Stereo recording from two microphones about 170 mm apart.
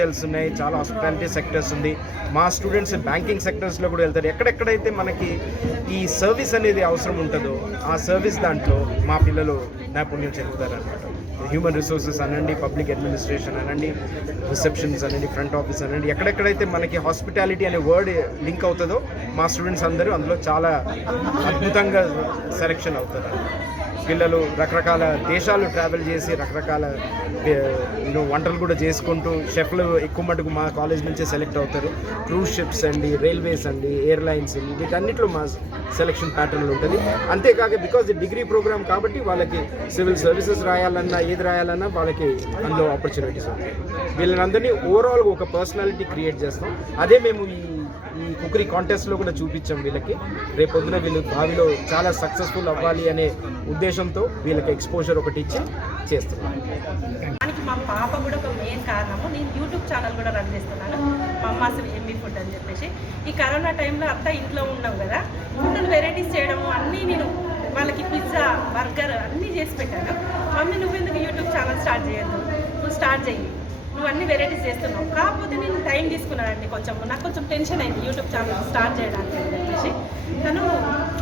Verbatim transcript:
ఉన్నాయి, చాలా hospitality sectors ఉంది. మా స్టూడెంట్స్ బ్యాంకింగ్ సెక్టర్స్లో కూడా వెళ్తారు. ఎక్కడెక్కడైతే మనకి ఈ సర్వీస్ అనేది అవసరం ఉంటుందో ఆ సర్వీస్ దాంట్లో మా పిల్లలు నైపుణ్యం చెందుతారు అనమాట. హ్యూమన్ రిసోర్సెస్ అనండి, పబ్లిక్ అడ్మినిస్ట్రేషన్ అనండి, రిసెప్షన్స్ అనండి, ఫ్రంట్ ఆఫీస్ అనండి, ఎక్కడెక్కడైతే మనకి హాస్పిటాలిటీ అనే వర్డ్ లింక్ అవుతుందో మా స్టూడెంట్స్ అందరూ అందులో చాలా అద్భుతంగా సెలెక్షన్ అవుతారు. పిల్లలు రకరకాల దేశాలు ట్రావెల్ చేసి రకరకాల వంటలు కూడా చేసుకుంటూ షెఫ్లు ఎక్కువ మటుకు మా కాలేజ్ నుంచే సెలెక్ట్ అవుతారు. క్రూజ్ షిప్స్ అండి, రైల్వేస్ అండి, ఎయిర్లైన్స్, వీటన్నిటిలో మా సెలెక్షన్ ప్యాటర్న్లు ఉంటుంది. అంతేకాక బికాజ్ డిగ్రీ ప్రోగ్రామ్ కాబట్టి వాళ్ళకి సివిల్ సర్వీసెస్ రాయాలన్నా ఏది రాయాలన్నా వాళ్ళకి అందులో ఆపర్చునిటీస్ ఉంటాయి. వీళ్ళందరినీ ఓవరాల్గా ఒక పర్సనాలిటీ క్రియేట్ చేస్తాం. అదే మేము ఈ ఈ కుకరీ కాంటెస్ట్లో కూడా చూపించాం వీళ్ళకి. రేపొద్దున వీళ్ళు భావిలో చాలా సక్సెస్ఫుల్ అవ్వాలి అనే ఉద్దేశంతో వీళ్ళకి ఎక్స్పోజర్ ఒకటి ఇచ్చి చేస్తున్నాం. దానికి మా పాప కూడా ఒక మెయిన్ కారణము. నేను యూట్యూబ్ ఛానల్ కూడా రన్ చేస్తున్నాను, మమ్మాస్ ఎమ్మీ ఫుడ్ అని చెప్పేసి. ఈ కరోనా టైంలో అంతా ఇంట్లో ఉన్నాం కదా, ఫుడ్ వెరైటీస్ చేయడము అన్నీ నేను వాళ్ళకి పిజ్జా, బర్గర్ అన్నీ చేసి పెట్టాను. మమ్మీ నువ్వెందుకు యూట్యూబ్ ఛానల్ స్టార్ట్ చేయొద్దు, నువ్వు స్టార్ట్ చేయి, నువ్వు అన్ని వెరైటీస్ చేస్తున్నావు. కాకపోతే నేను టైం తీసుకున్నానండి, కొంచెం నాకు కొంచెం టెన్షన్ అయింది యూట్యూబ్ ఛానల్ స్టార్ట్ చేయడానికి అని చెప్పేసి. తను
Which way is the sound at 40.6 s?
10° left (ahead or behind).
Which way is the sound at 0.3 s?
5° right (ahead or behind).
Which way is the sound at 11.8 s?
5° right (ahead or behind).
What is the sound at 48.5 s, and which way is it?
A man's voice, 15° left (ahead or behind).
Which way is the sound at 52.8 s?
15° left (ahead or behind).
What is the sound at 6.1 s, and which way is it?
Speech, 5° right (ahead or behind).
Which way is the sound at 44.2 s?
10° left (ahead or behind).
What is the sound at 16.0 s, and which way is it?
Speech, centre (ahead or behind).